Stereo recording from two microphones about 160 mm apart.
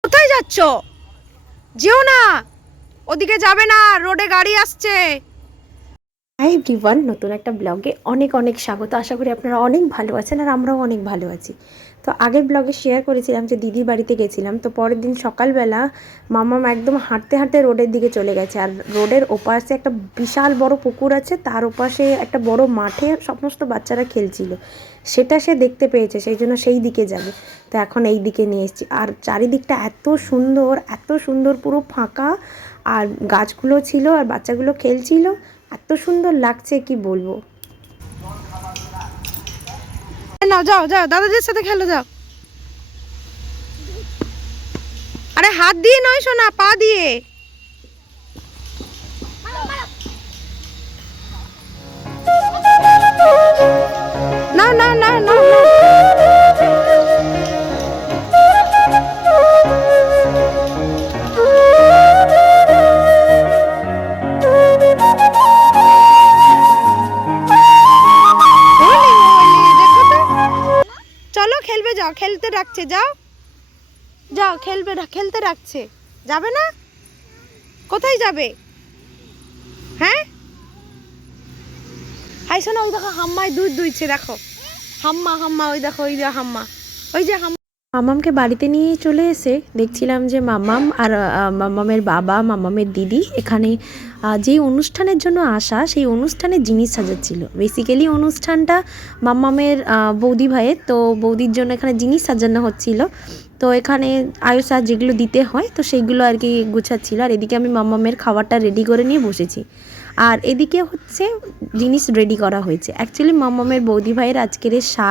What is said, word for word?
কোথায় যাচ্ছ? যেও না, ওদিকে যাবে না, রোডে গাড়ি আসছে। হাই এভরিওয়ান, নতুন একটা ব্লগে অনেক অনেক স্বাগত। আশা করি আপনারা অনেক ভালো আছেন আর আমরাও অনেক ভালো আছি। তো আগের ব্লগে শেয়ার করেছিলাম যে দিদির বাড়িতে গেছিলাম। তো পরের দিন সকালবেলা মামাম একদম হাঁটতে হাঁটতে রোডের দিকে চলে গেছে। আর রোডের ওপাশে একটা বিশাল বড় পুকুর আছে, তার ওপাশে একটা বড় মাঠে সমস্ত বাচ্চারা খেলছিল, সেটা সে দেখতে পেয়েছে, সেই জন্য সেই দিকে যাবে। তো এখন এই দিকে নিয়ে এসেছি। আর চারিদিকটা এত সুন্দর, এত সুন্দর, পুরো ফাঁকা, আর গাছগুলো ছিল আর বাচ্চাগুলো খেলছিল, এত সুন্দর লাগছে কি বলবো। নাও যাও যাও, দাদাদের সাথে খেলো, যাও। আরে হাত দিয়ে নয় সোনা, পা দিয়ে। না না না না, চলো খেলবে, যাও, খেলতে রাখছে, যাও যাও, খেলবে, খেলতে রাখছে, যাবে না? কোথায় যাবে? হ্যাঁ হাই শোনা, ওই দেখো হাম্মায় দুধ দুইছে, দেখো হাম্মা হাম্মা, ওই দেখো ওই দেখো হাম্মা, ওই যে হাম্মা। মামামকে বাড়িতে নিয়ে চলে এসে দেখছিলাম যে মামাম আর মামামের বাবা, মামামের দিদি এখানে যেই অনুষ্ঠানের জন্য আসা, সেই অনুষ্ঠানের জিনিস সাজাচ্ছিল। বেসিক্যালি অনুষ্ঠানটা মামামের বৌদি ভাইয়ের, তো বৌদির জন্য এখানে জিনিস সাজানো হচ্ছিল। তো এখানে আয়ুষ যেগুলো দিতে হয়, তো সেইগুলো আর কি গুছাচ্ছিল। আর এদিকে আমি মামামের খাবারটা রেডি করে নিয়ে বসেছি। আর এদিকে হচ্ছে জিনিস রেডি করা হয়েছে। অ্যাকচুয়ালি মামামের বৌদি ভাইয়ের আজকের শাক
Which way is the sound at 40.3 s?
5° right (ahead or behind).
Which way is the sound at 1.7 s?
Centre (ahead or behind).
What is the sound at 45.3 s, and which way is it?
Speech, centre (ahead or behind).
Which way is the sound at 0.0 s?
Centre (ahead or behind).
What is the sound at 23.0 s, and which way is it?
A woman's voice, 20° right (ahead or behind).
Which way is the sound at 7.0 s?
15° right (ahead or behind).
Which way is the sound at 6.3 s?
40° right (ahead or behind).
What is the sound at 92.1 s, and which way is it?
A woman's voice, 5° right (ahead or behind).